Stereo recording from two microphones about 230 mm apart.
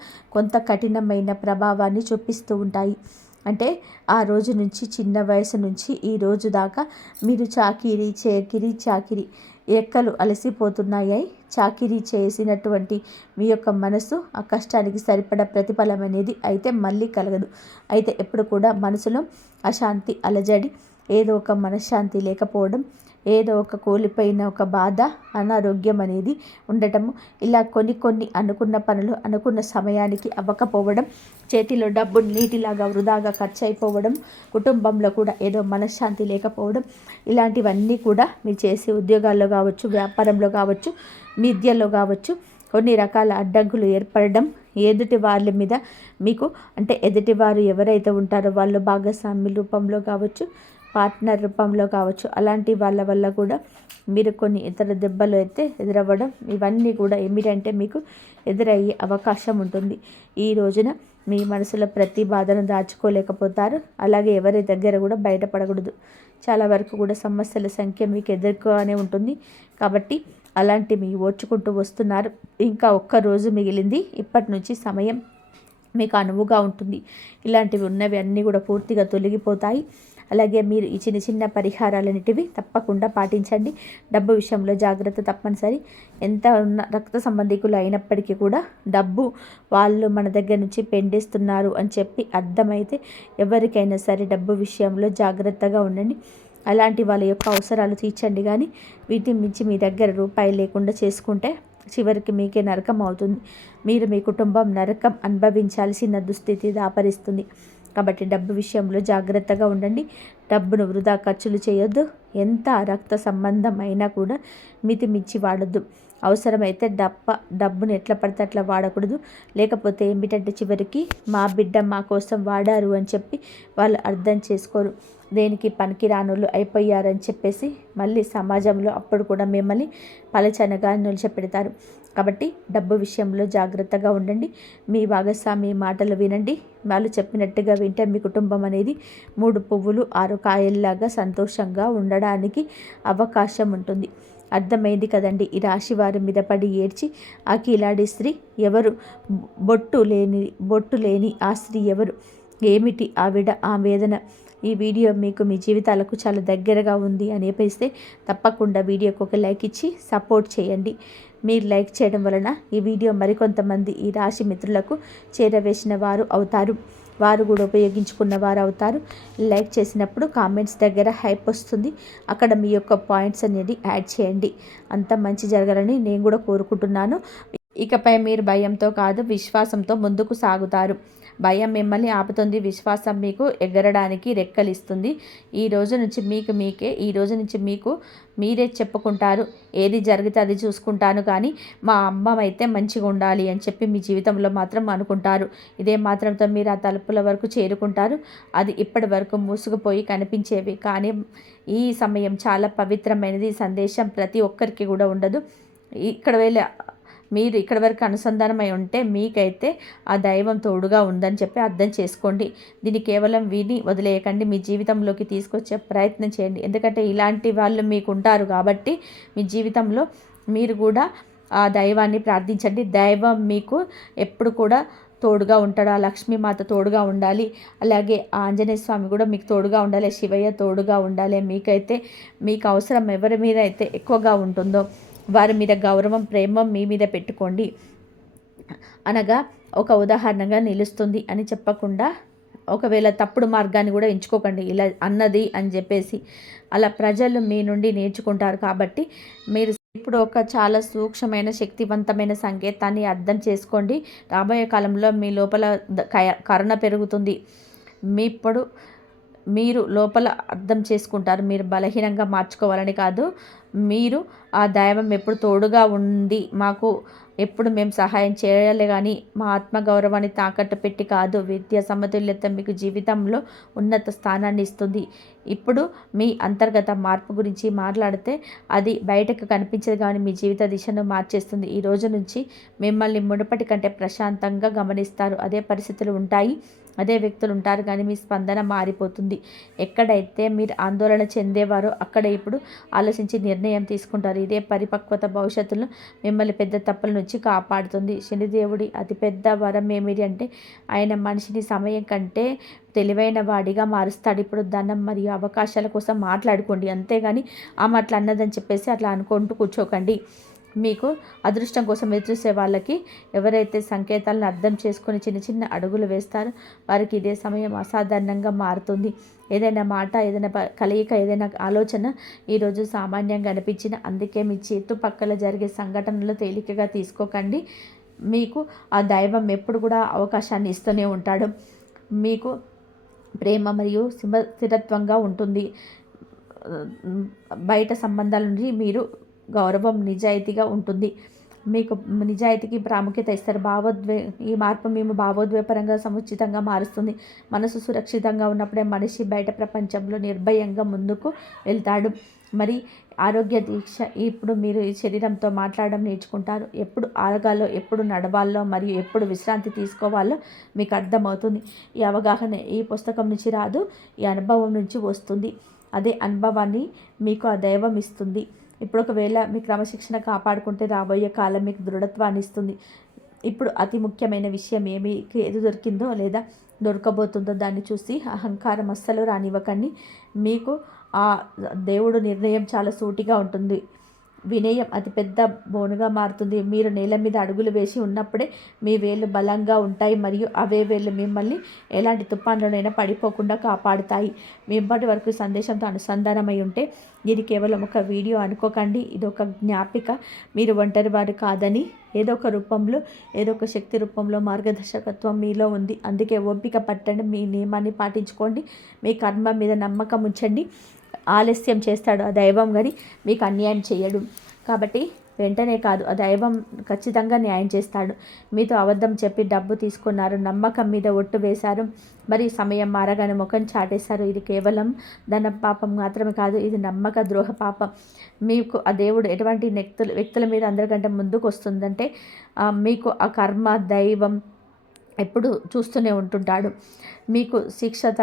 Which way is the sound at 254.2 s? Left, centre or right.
Centre.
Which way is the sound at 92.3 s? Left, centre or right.
Centre.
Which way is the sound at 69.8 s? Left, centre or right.
Centre.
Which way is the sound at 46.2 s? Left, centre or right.
Centre.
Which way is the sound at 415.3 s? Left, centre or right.
Centre.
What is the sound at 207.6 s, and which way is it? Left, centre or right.
A woman's voice, centre.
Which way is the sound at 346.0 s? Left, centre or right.
Centre.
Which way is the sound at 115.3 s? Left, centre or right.
Centre.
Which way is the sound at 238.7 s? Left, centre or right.
Centre.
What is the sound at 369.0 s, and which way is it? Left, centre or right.
A woman's voice, centre.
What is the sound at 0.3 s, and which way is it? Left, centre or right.
Speech, centre.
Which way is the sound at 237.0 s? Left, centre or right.
Centre.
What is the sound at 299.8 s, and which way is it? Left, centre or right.
Speech, centre.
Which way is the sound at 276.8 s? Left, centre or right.
Centre.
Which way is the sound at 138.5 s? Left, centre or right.
Centre.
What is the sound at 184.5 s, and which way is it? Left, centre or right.
A woman's voice, centre.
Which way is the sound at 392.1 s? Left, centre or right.
Centre.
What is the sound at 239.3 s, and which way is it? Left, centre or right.
Speech, centre.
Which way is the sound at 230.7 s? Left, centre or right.
Centre.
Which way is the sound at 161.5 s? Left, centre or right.
Centre.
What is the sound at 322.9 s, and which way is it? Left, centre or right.
A woman's voice, centre.